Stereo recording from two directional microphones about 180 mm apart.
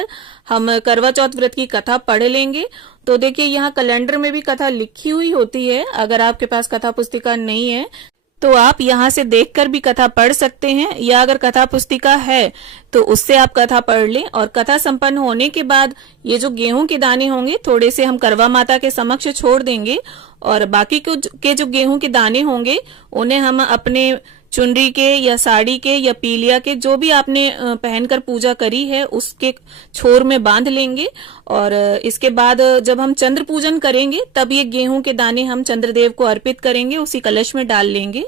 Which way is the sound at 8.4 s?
40° right (ahead or behind).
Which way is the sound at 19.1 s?
30° right (ahead or behind).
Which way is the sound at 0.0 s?
30° right (ahead or behind).